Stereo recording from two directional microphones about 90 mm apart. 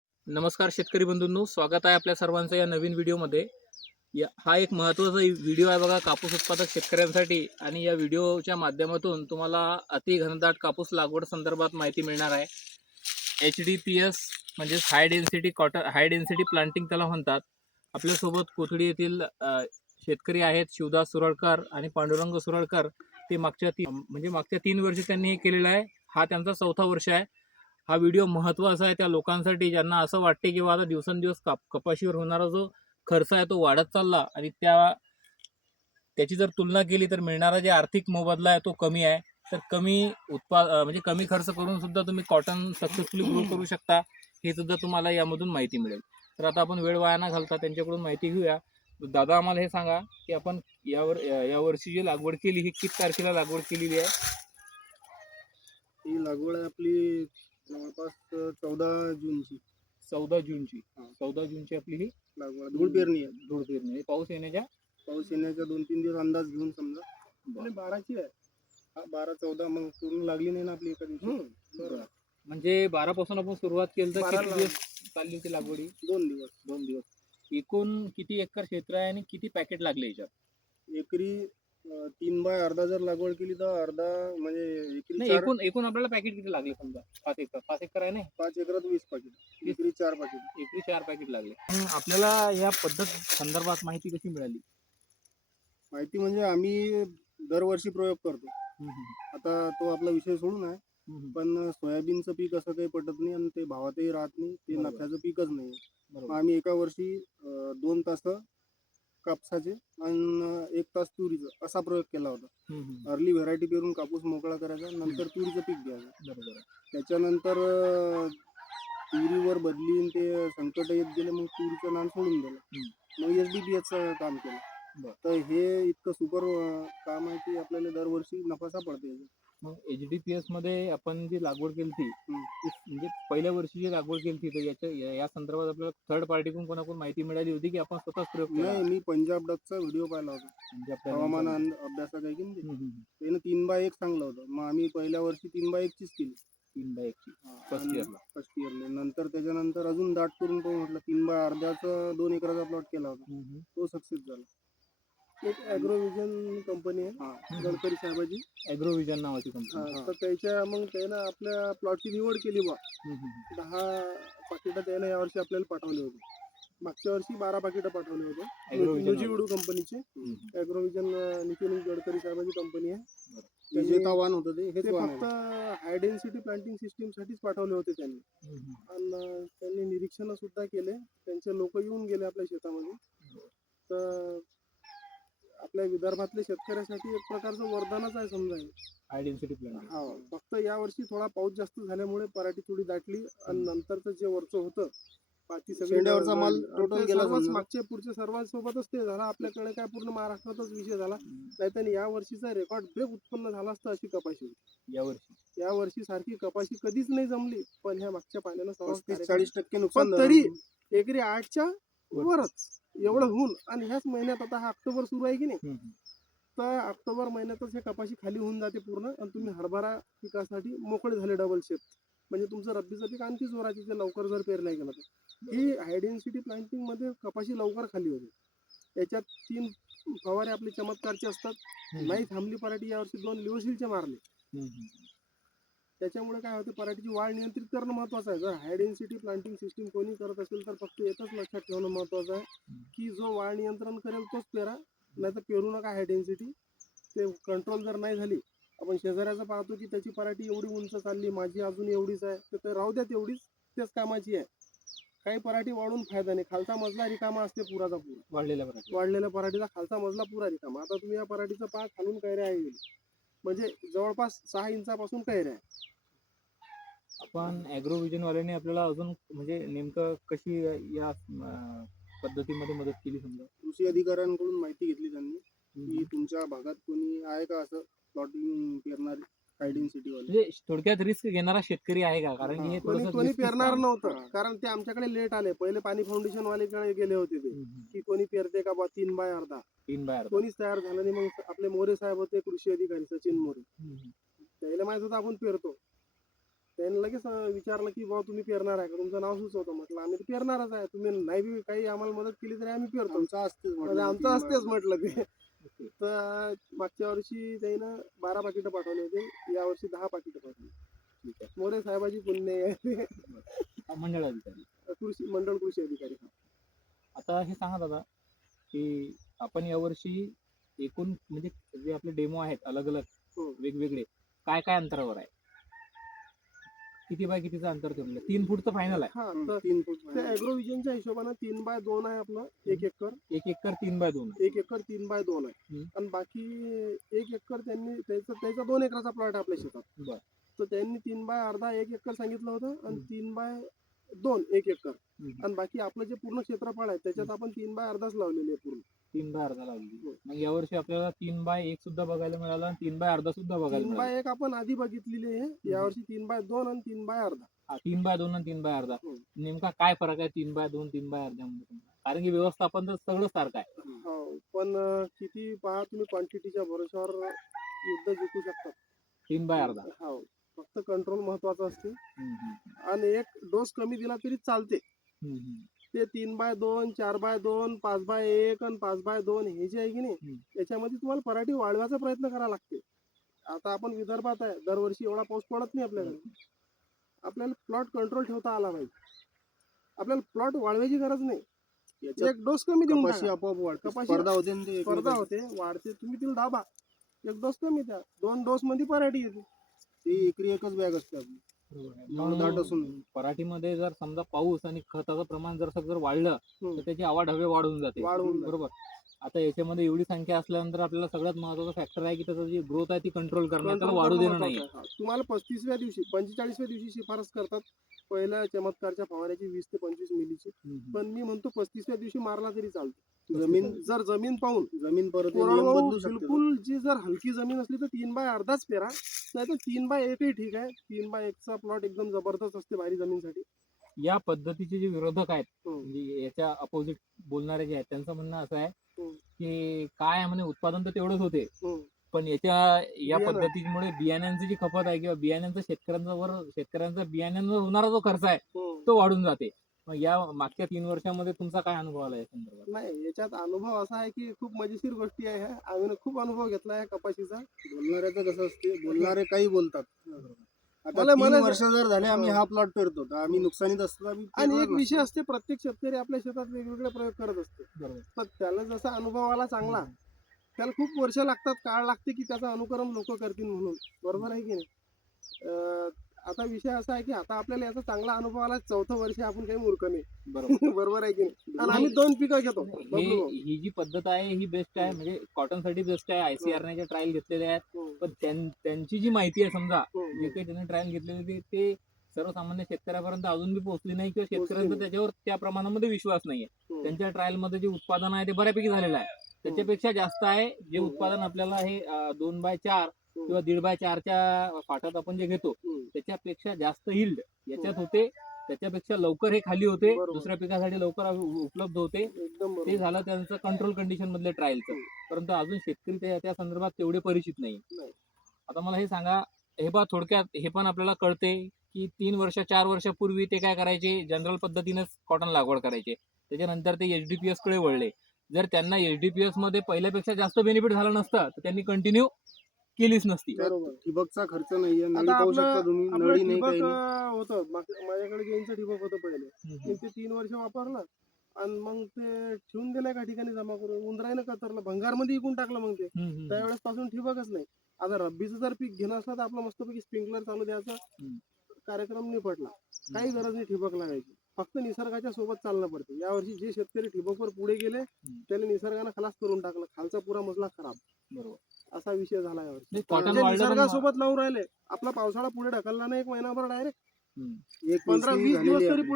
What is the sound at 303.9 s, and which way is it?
A man's voice, 65° right (ahead or behind).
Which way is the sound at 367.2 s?
15° right (ahead or behind).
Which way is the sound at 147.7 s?
35° right (ahead or behind).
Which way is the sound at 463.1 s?
55° right (ahead or behind).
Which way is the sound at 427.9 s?
30° right (ahead or behind).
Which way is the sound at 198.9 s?
20° right (ahead or behind).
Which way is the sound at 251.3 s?
25° right (ahead or behind).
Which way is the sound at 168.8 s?
30° right (ahead or behind).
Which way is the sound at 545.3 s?
35° right (ahead or behind).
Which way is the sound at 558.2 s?
35° right (ahead or behind).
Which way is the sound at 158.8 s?
40° right (ahead or behind).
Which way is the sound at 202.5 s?
45° right (ahead or behind).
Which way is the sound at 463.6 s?
45° right (ahead or behind).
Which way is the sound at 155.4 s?
15° right (ahead or behind).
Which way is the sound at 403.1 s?
45° right (ahead or behind).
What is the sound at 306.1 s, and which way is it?
Speech, 45° right (ahead or behind).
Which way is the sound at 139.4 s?
10° right (ahead or behind).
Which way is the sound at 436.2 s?
45° right (ahead or behind).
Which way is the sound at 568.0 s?
30° right (ahead or behind).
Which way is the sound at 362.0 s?
50° right (ahead or behind).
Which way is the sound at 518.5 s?
50° right (ahead or behind).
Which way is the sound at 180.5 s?
25° right (ahead or behind).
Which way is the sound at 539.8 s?
40° right (ahead or behind).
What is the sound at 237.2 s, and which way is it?
Speech, 25° right (ahead or behind).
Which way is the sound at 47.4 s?
35° right (ahead or behind).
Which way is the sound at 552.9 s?
45° right (ahead or behind).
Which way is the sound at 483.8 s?
55° right (ahead or behind).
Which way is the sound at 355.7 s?
40° right (ahead or behind).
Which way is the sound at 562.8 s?
50° right (ahead or behind).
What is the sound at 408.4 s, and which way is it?
Speech, 45° right (ahead or behind).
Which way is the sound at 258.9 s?
30° right (ahead or behind).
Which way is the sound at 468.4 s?
40° right (ahead or behind).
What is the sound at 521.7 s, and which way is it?
Speech, 45° right (ahead or behind).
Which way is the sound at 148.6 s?
15° right (ahead or behind).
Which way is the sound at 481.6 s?
55° right (ahead or behind).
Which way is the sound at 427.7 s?
55° right (ahead or behind).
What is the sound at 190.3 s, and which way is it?
Speech, 30° right (ahead or behind).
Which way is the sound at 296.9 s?
30° right (ahead or behind).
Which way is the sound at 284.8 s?
35° right (ahead or behind).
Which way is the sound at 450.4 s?
55° right (ahead or behind).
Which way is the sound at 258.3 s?
45° right (ahead or behind).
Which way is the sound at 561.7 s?
30° right (ahead or behind).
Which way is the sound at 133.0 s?
35° right (ahead or behind).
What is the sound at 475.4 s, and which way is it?
Speech, 35° right (ahead or behind).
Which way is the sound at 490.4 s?
45° right (ahead or behind).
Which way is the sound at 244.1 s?
25° right (ahead or behind).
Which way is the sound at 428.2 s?
45° right (ahead or behind).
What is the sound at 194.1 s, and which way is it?
Speech, 20° right (ahead or behind).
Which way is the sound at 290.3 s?
25° right (ahead or behind).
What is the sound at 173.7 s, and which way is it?
Speech, 30° right (ahead or behind).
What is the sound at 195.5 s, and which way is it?
Speech, 30° right (ahead or behind).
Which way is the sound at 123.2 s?
20° right (ahead or behind).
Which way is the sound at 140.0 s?
30° right (ahead or behind).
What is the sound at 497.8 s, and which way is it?
Speech, 40° right (ahead or behind).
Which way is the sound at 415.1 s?
50° right (ahead or behind).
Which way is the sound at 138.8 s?
30° right (ahead or behind).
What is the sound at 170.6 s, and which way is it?
Speech, 25° right (ahead or behind).